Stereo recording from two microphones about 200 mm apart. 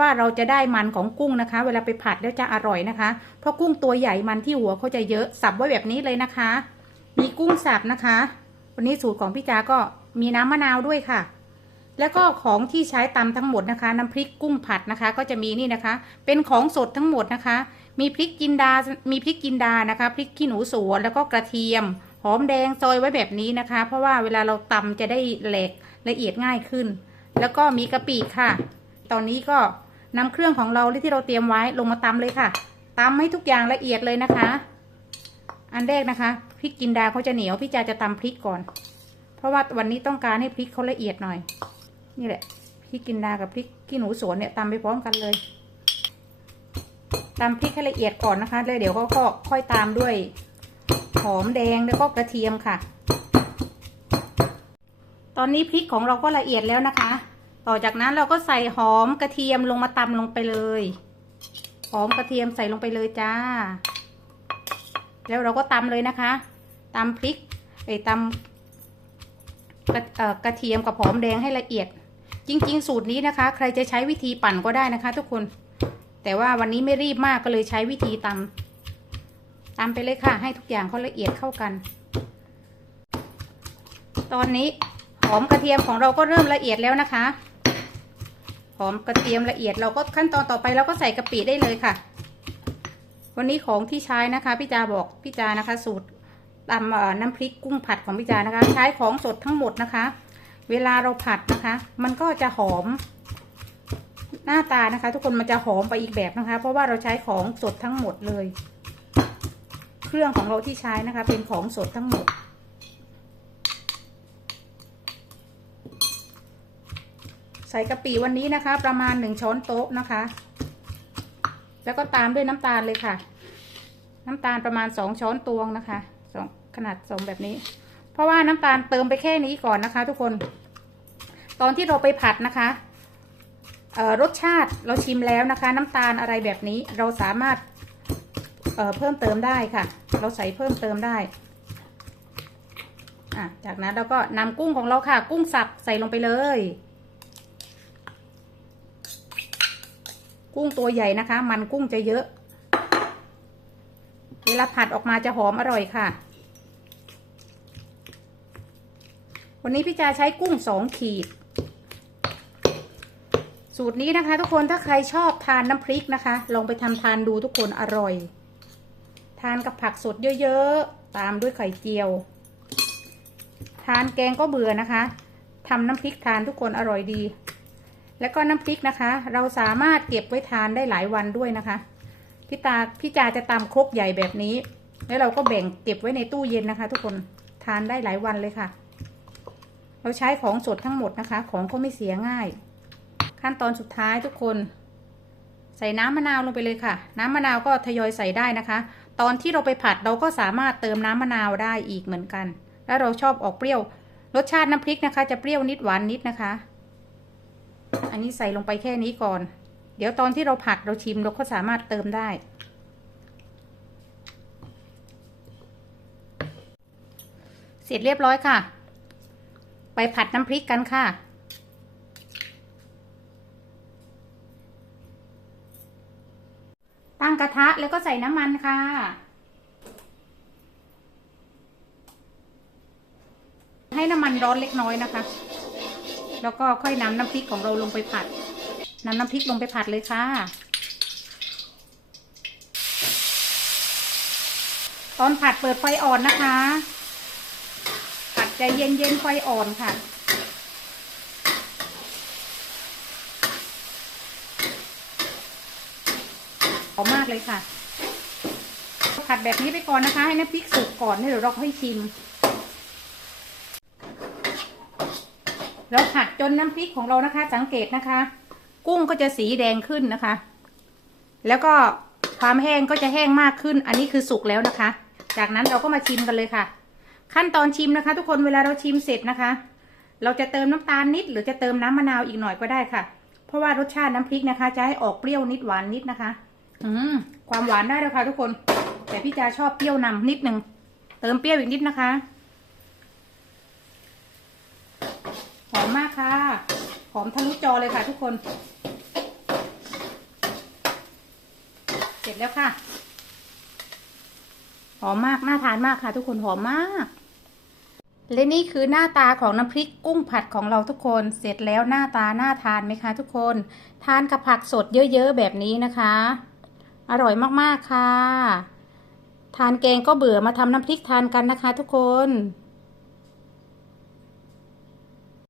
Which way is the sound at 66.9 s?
Centre (ahead or behind).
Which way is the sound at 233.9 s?
Centre (ahead or behind).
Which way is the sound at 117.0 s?
10° right (ahead or behind).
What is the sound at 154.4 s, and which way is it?
Speech, 15° right (ahead or behind).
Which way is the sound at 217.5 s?
Centre (ahead or behind).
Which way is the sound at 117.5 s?
15° right (ahead or behind).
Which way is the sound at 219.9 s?
Centre (ahead or behind).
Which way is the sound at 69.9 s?
Centre (ahead or behind).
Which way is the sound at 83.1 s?
10° right (ahead or behind).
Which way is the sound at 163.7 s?
10° right (ahead or behind).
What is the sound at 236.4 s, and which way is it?
Stir, 5° right (ahead or behind).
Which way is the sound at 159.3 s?
10° right (ahead or behind).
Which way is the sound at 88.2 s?
10° right (ahead or behind).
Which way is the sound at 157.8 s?
10° right (ahead or behind).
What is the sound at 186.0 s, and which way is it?
A woman's voice, 10° right (ahead or behind).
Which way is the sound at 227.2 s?
10° left (ahead or behind).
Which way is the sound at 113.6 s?
10° right (ahead or behind).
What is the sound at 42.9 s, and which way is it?
A woman's voice, 10° right (ahead or behind).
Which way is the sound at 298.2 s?
25° right (ahead or behind).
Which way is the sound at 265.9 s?
10° right (ahead or behind).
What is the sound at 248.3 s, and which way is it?
Stir, 5° right (ahead or behind).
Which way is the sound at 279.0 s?
5° right (ahead or behind).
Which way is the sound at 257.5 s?
10° right (ahead or behind).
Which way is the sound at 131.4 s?
10° right (ahead or behind).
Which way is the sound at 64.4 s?
5° left (ahead or behind).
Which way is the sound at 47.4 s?
10° right (ahead or behind).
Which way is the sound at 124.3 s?
5° right (ahead or behind).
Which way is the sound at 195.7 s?
Centre (ahead or behind).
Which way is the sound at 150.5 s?
15° right (ahead or behind).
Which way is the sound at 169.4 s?
10° right (ahead or behind).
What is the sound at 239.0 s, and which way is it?
Stir, centre (ahead or behind).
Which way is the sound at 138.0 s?
15° right (ahead or behind).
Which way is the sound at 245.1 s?
10° right (ahead or behind).